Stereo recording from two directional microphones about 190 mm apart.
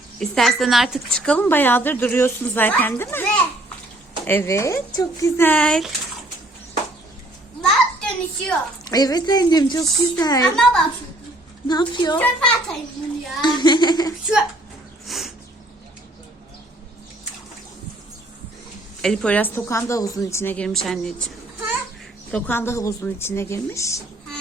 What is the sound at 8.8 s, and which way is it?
Speech, 20° left (ahead or behind).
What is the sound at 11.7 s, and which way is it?
Speech, 25° left (ahead or behind).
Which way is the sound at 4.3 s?
15° left (ahead or behind).